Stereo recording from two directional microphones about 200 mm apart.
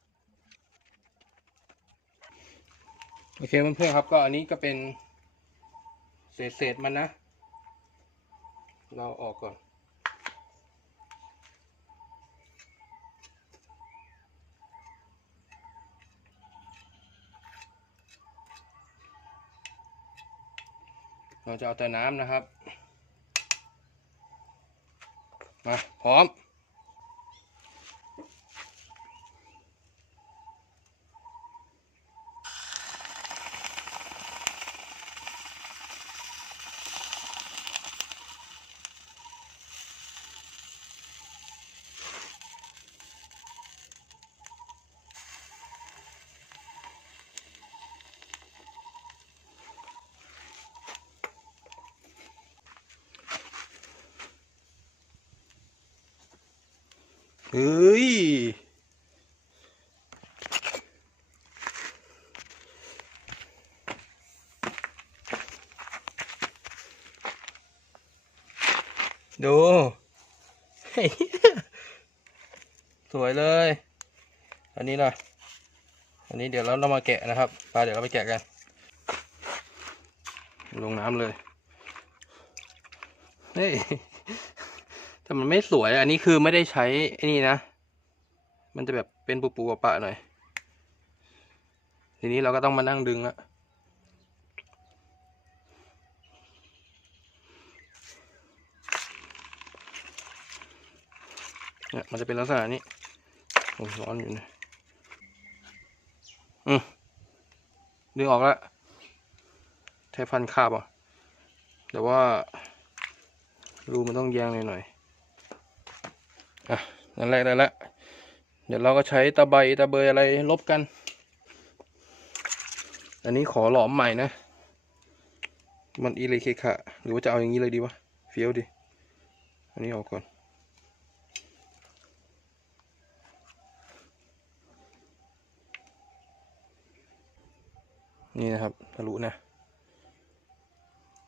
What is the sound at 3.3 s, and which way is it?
Speech, 50° left (ahead or behind).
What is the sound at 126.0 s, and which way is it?
Speech, centre (ahead or behind).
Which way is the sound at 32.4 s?
5° right (ahead or behind).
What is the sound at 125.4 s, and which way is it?
Typing, centre (ahead or behind).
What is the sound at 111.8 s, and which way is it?
Speech, centre (ahead or behind).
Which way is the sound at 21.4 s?
45° left (ahead or behind).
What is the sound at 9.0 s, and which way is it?
Speech, 40° left (ahead or behind).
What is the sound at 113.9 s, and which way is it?
Speech, 25° left (ahead or behind).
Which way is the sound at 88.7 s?
5° left (ahead or behind).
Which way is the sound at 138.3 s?
25° right (ahead or behind).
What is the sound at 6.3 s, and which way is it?
Speech, 45° left (ahead or behind).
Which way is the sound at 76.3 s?
Centre (ahead or behind).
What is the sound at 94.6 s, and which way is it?
Doorbell, 5° left (ahead or behind).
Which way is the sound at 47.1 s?
Centre (ahead or behind).